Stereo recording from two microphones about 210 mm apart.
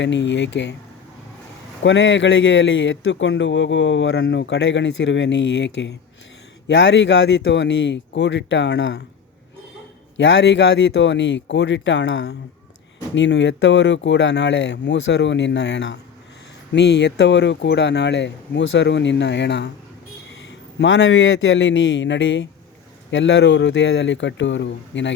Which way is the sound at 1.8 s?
60° left (ahead or behind).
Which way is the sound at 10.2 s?
60° left (ahead or behind).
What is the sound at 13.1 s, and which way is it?
Speech, 60° left (ahead or behind).